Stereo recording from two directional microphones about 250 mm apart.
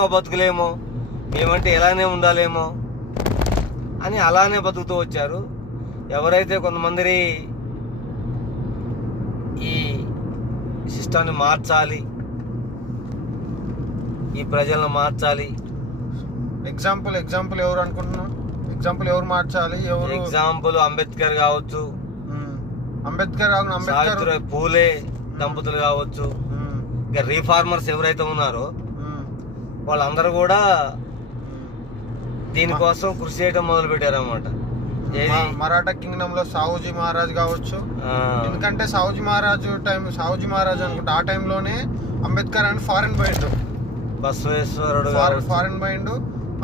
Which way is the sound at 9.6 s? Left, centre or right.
Centre.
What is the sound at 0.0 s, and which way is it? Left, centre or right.
Speech, centre.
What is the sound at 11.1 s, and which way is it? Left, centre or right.
Speech, centre.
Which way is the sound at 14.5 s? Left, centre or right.
Centre.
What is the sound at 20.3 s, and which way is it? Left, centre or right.
Speech, centre.